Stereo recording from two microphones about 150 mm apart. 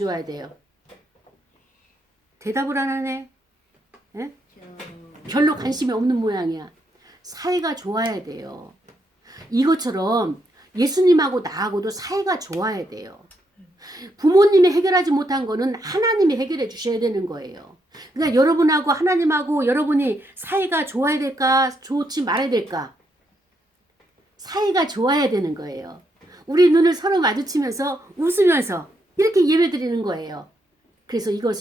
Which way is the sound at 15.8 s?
25° right (ahead or behind).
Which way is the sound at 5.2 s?
25° right (ahead or behind).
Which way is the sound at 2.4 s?
20° right (ahead or behind).